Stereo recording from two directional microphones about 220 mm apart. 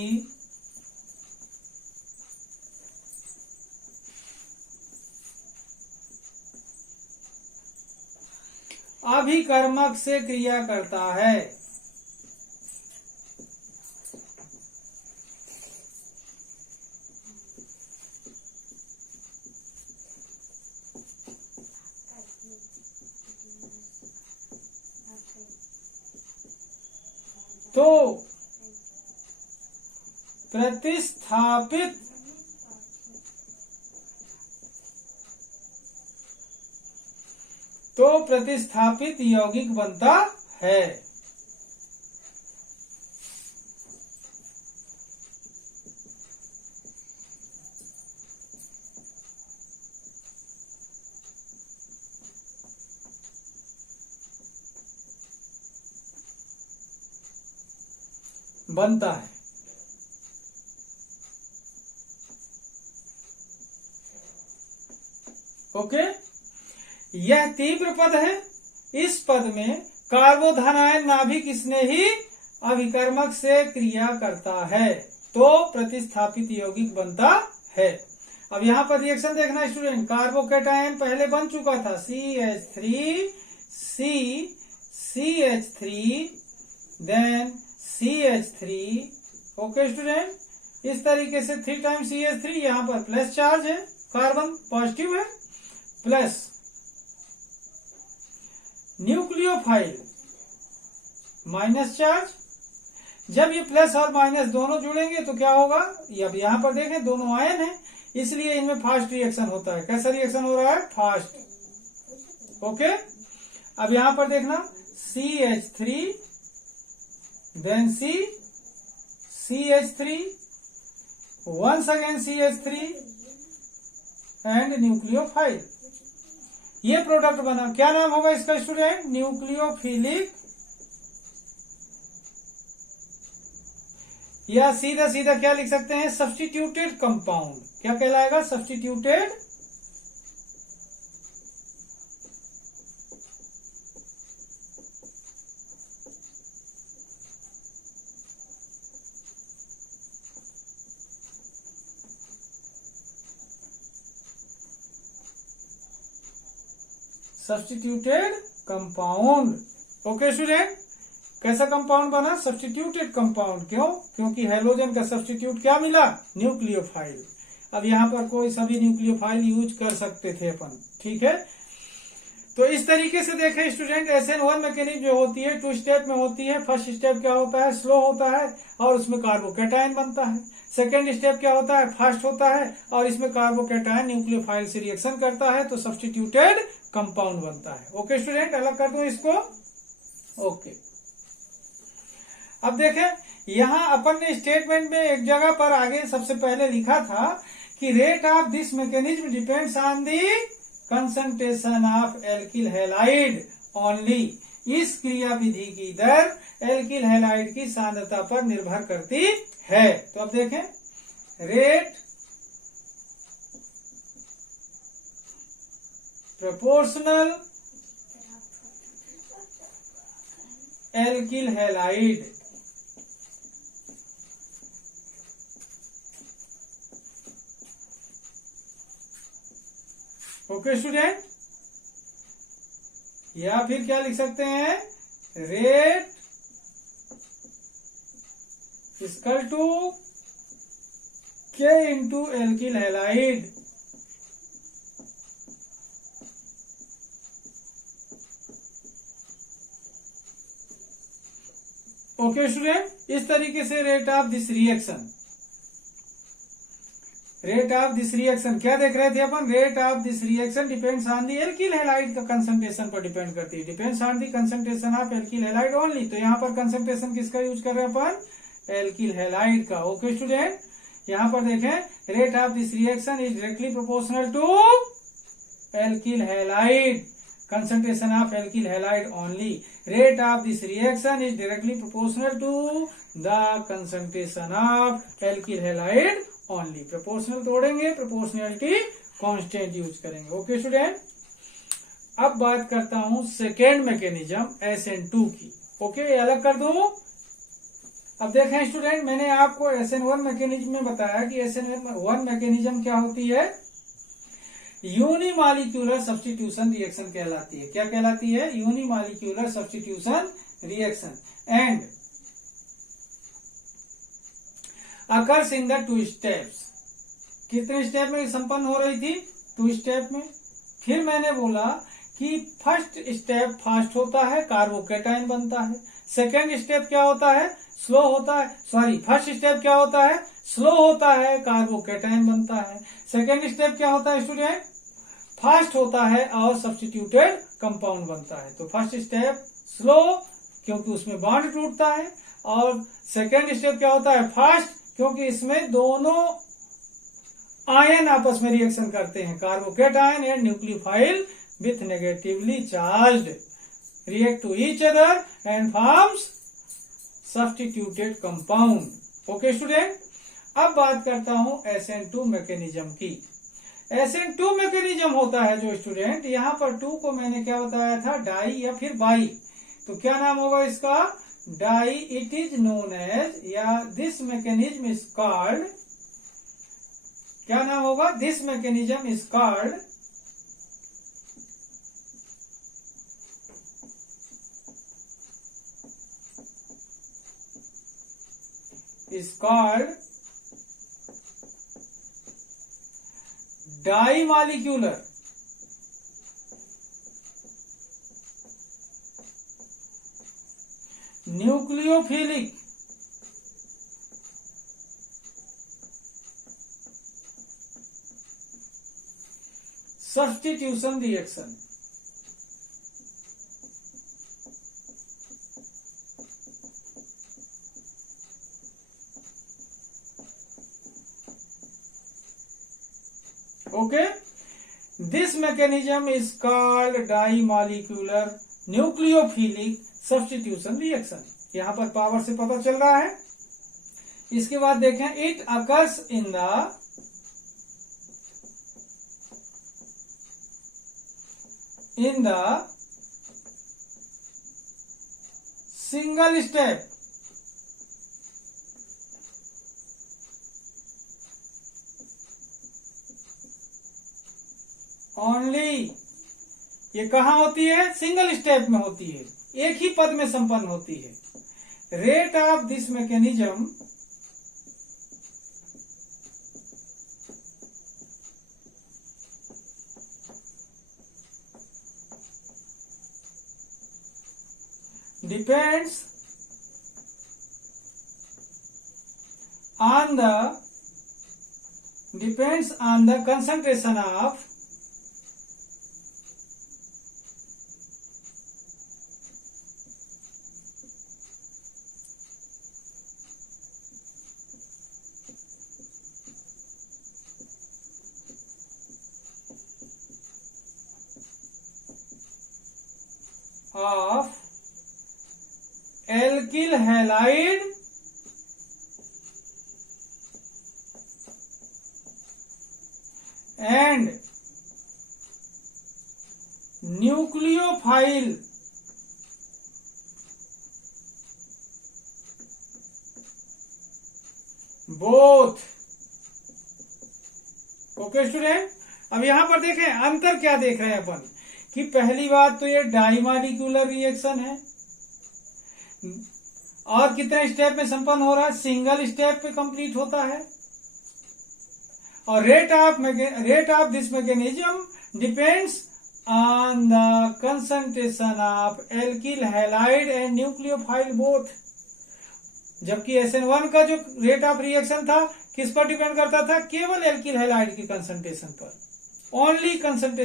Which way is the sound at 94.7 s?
30° left (ahead or behind).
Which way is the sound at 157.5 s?
20° left (ahead or behind).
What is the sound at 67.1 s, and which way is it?
Speech, 35° left (ahead or behind).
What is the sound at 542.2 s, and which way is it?
A man's voice, 30° left (ahead or behind).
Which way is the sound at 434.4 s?
25° left (ahead or behind).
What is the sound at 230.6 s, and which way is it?
Speech, 35° left (ahead or behind).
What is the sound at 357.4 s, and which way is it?
A man's voice, 30° left (ahead or behind).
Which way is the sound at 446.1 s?
20° left (ahead or behind).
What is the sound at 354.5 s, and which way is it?
A man's voice, 30° left (ahead or behind).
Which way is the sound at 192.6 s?
30° left (ahead or behind).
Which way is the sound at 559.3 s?
30° left (ahead or behind).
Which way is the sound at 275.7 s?
30° left (ahead or behind).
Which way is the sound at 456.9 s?
30° left (ahead or behind).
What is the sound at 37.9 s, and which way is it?
Speech, 35° left (ahead or behind).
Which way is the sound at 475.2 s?
25° left (ahead or behind).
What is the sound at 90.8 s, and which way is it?
Speech, 30° left (ahead or behind).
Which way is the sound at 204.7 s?
15° left (ahead or behind).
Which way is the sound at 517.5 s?
25° left (ahead or behind).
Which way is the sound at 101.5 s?
30° left (ahead or behind).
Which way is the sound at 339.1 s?
30° left (ahead or behind).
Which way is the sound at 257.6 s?
35° left (ahead or behind).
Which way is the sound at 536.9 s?
30° left (ahead or behind).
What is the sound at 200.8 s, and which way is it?
Speech, 30° left (ahead or behind).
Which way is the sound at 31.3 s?
25° left (ahead or behind).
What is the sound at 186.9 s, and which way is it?
Speech, 30° left (ahead or behind).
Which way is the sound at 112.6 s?
25° left (ahead or behind).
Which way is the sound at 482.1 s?
25° left (ahead or behind).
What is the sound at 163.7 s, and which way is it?
Speech, 25° left (ahead or behind).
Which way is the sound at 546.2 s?
35° left (ahead or behind).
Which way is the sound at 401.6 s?
25° left (ahead or behind).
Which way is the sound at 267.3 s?
30° left (ahead or behind).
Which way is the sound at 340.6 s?
30° left (ahead or behind).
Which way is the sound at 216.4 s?
30° left (ahead or behind).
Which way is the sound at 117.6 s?
20° left (ahead or behind).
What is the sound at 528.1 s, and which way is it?
Speech, 30° left (ahead or behind).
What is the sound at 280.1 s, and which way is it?
Speech, 35° left (ahead or behind).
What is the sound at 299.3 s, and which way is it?
Speech, 30° left (ahead or behind).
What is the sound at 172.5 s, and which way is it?
Speech, 35° left (ahead or behind).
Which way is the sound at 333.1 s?
20° left (ahead or behind).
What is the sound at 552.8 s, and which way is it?
A man's voice, 30° left (ahead or behind).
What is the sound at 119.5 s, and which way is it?
Speech, 15° left (ahead or behind).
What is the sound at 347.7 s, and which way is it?
Speech, 30° left (ahead or behind).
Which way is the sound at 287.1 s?
35° left (ahead or behind).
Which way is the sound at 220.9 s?
30° left (ahead or behind).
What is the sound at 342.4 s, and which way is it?
Speech, 30° left (ahead or behind).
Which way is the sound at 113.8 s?
25° left (ahead or behind).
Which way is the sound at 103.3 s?
30° left (ahead or behind).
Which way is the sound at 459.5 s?
30° left (ahead or behind).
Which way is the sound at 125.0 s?
20° left (ahead or behind).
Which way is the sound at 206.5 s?
35° left (ahead or behind).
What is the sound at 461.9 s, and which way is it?
Speech, 30° left (ahead or behind).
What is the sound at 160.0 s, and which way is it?
Speech, 30° left (ahead or behind).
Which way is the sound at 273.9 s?
30° left (ahead or behind).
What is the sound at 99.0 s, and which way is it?
A man's voice, 30° left (ahead or behind).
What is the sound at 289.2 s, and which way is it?
Speech, 30° left (ahead or behind).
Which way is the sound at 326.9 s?
30° left (ahead or behind).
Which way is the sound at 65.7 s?
25° left (ahead or behind).